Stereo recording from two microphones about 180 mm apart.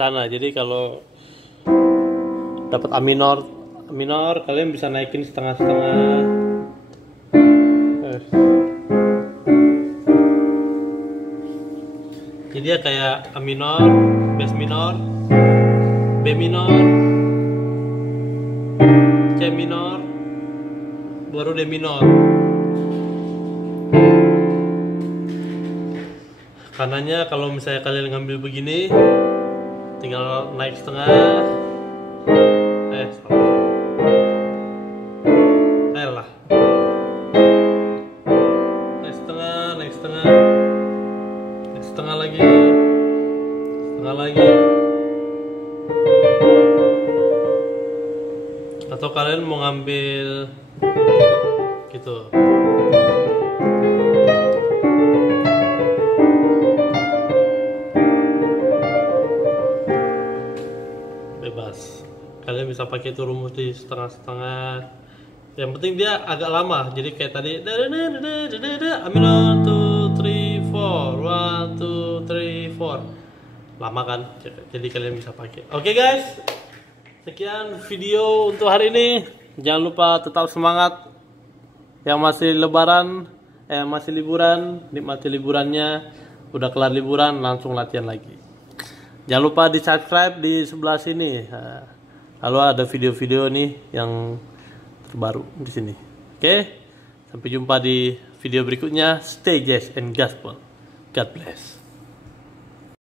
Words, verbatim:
sana. Jadi kalau dapat A minor, A minor kalian bisa naikin setengah-setengah. Jadi ya kayak A minor, bass minor, B minor, C minor, baru D minor. Kanannya kalau misalnya kalian ngambil begini, tinggal naik setengah, eh eh lah, naik setengah, naik setengah, naik setengah lagi, setengah lagi. Atau kalian mau ngambil gitu. Bebas, kalian bisa pakai itu rumus di setengah-setengah. Yang penting dia agak lama, jadi kayak tadi A minor, two, three, four, one, two, three, four, lama kan, jadi kalian bisa pakai. Oke okay guys, sekian video untuk hari ini. Jangan lupa tetap semangat, yang masih lebaran, eh masih liburan, nikmati liburannya. Udah kelar liburan langsung latihan lagi. Jangan lupa di subscribe di sebelah sini. Lalu ada video-video nih yang terbaru di sini. Oke, sampai jumpa di video berikutnya. Stay jazz and gospel. God bless.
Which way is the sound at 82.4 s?
10° right (ahead or behind).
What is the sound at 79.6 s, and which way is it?
Speech, 30° right (ahead or behind).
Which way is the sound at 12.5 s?
Centre (ahead or behind).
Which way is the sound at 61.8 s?
Centre (ahead or behind).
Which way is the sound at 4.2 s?
40° right (ahead or behind).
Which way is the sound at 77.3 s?
Centre (ahead or behind).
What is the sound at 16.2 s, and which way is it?
Speech, 5° left (ahead or behind).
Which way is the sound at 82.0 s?
10° right (ahead or behind).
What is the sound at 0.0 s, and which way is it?
Speech, 30° right (ahead or behind).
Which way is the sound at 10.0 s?
30° left (ahead or behind).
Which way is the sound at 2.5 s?
25° right (ahead or behind).